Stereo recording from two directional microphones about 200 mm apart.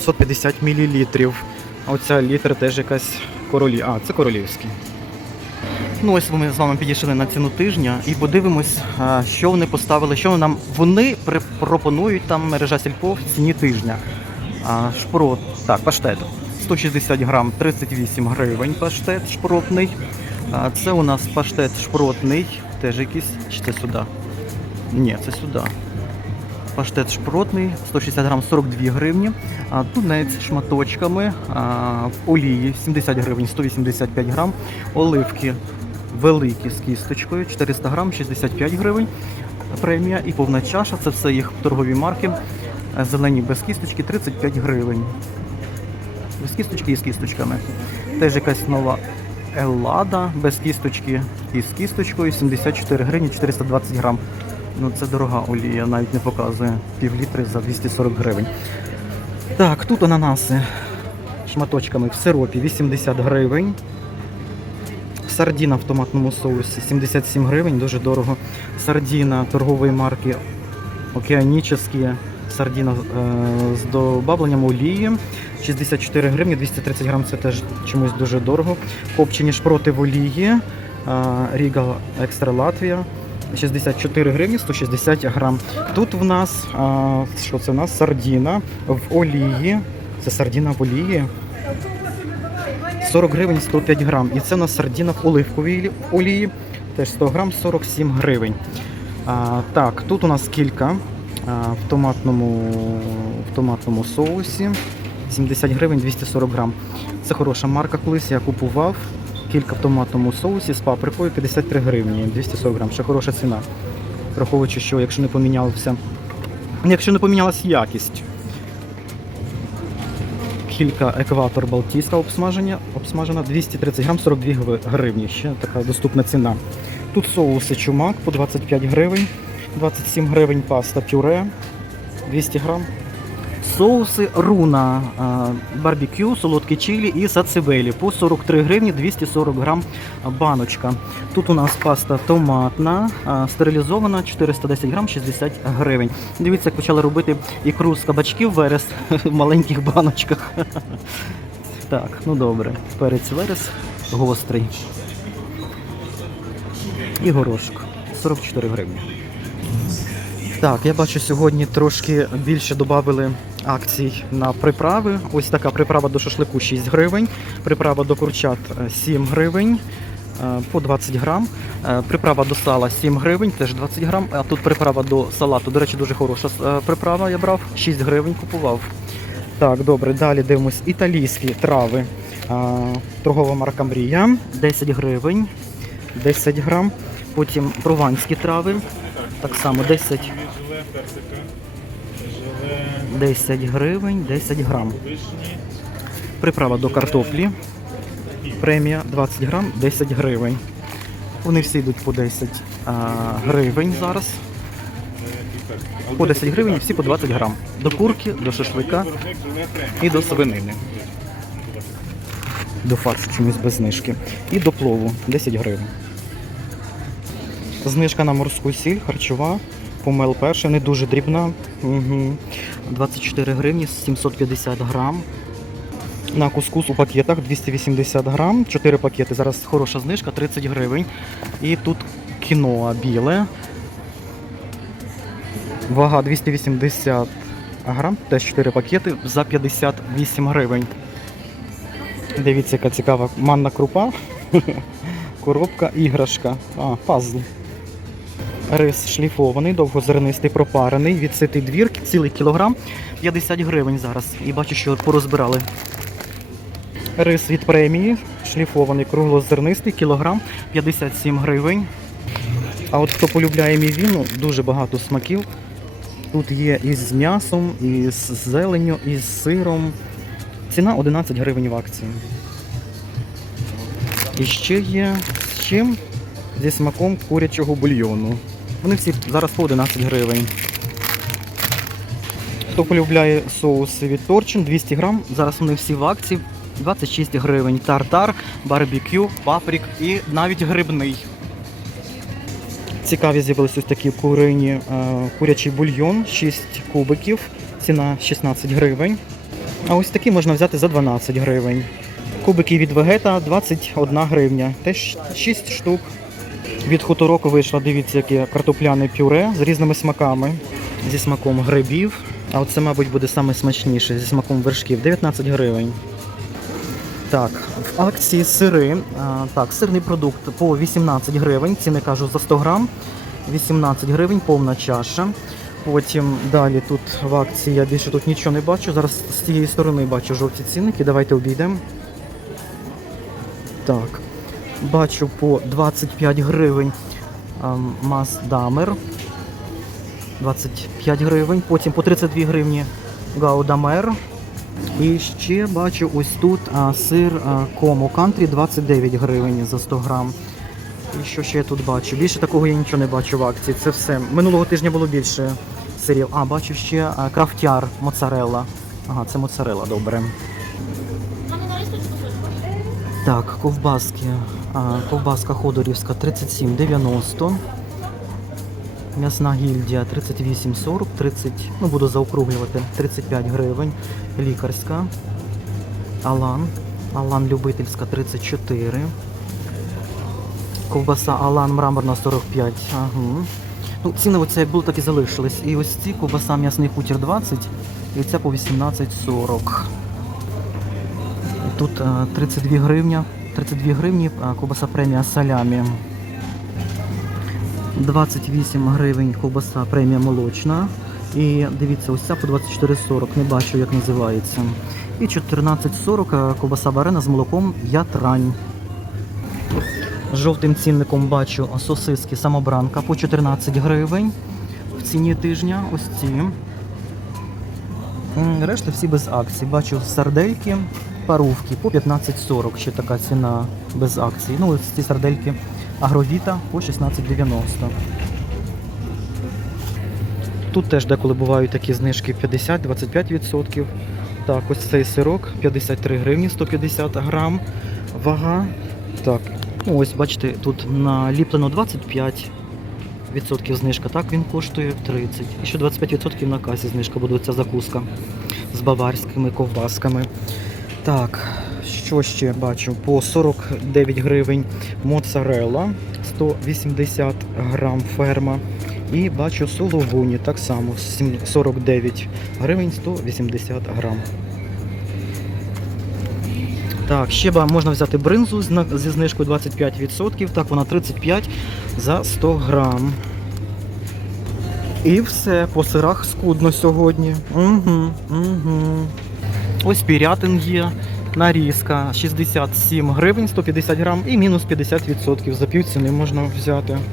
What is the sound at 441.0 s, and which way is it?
Speech, centre (ahead or behind).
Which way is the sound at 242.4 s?
5° left (ahead or behind).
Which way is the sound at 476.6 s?
30° right (ahead or behind).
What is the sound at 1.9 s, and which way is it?
Speech, centre (ahead or behind).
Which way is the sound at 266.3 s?
15° left (ahead or behind).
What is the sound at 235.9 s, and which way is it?
Speech, 5° left (ahead or behind).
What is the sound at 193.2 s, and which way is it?
Speech, 5° left (ahead or behind).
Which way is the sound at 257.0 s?
Centre (ahead or behind).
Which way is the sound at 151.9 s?
10° left (ahead or behind).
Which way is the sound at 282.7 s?
Centre (ahead or behind).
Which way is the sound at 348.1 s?
15° right (ahead or behind).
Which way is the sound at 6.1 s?
Centre (ahead or behind).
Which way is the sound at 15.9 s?
10° left (ahead or behind).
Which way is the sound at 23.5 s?
Centre (ahead or behind).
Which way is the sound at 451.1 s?
10° right (ahead or behind).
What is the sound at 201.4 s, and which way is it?
Speech, 15° left (ahead or behind).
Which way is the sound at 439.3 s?
Centre (ahead or behind).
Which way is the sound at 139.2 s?
10° left (ahead or behind).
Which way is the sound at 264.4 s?
5° left (ahead or behind).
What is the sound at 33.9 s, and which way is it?
Speech, 20° left (ahead or behind).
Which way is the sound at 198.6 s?
5° left (ahead or behind).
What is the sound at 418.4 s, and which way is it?
Speech, 20° right (ahead or behind).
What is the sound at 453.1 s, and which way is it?
Speech, centre (ahead or behind).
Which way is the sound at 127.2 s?
5° left (ahead or behind).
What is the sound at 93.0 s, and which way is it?
Speech, 5° left (ahead or behind).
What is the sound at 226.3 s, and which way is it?
Speech, 5° left (ahead or behind).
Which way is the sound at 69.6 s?
Centre (ahead or behind).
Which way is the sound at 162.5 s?
Centre (ahead or behind).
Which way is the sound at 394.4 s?
10° right (ahead or behind).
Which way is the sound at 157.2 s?
15° left (ahead or behind).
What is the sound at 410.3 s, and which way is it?
Speech, 5° left (ahead or behind).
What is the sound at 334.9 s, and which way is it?
Speech, 10° right (ahead or behind).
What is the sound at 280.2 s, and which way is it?
Speech, 40° left (ahead or behind).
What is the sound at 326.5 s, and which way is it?
Speech, 15° right (ahead or behind).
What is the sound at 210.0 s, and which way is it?
Speech, 10° left (ahead or behind).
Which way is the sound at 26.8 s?
10° left (ahead or behind).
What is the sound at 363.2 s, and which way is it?
Speech, 15° right (ahead or behind).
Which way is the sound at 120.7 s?
5° left (ahead or behind).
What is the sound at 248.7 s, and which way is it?
Speech, centre (ahead or behind).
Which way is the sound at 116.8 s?
5° left (ahead or behind).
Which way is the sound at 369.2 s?
10° right (ahead or behind).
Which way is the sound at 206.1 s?
10° left (ahead or behind).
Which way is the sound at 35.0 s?
5° left (ahead or behind).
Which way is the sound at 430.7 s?
Centre (ahead or behind).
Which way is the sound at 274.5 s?
5° left (ahead or behind).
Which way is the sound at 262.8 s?
5° left (ahead or behind).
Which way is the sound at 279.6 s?
Centre (ahead or behind).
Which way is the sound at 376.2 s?
5° right (ahead or behind).